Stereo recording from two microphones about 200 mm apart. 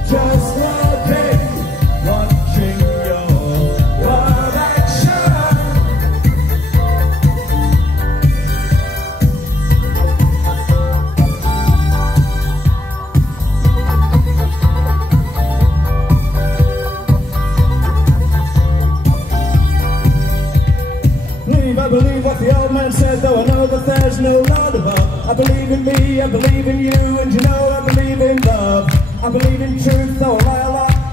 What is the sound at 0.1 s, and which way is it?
Music, 50° left (ahead or behind).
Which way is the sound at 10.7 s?
30° left (ahead or behind).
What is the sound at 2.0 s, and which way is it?
Music, 55° left (ahead or behind).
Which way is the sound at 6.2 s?
55° left (ahead or behind).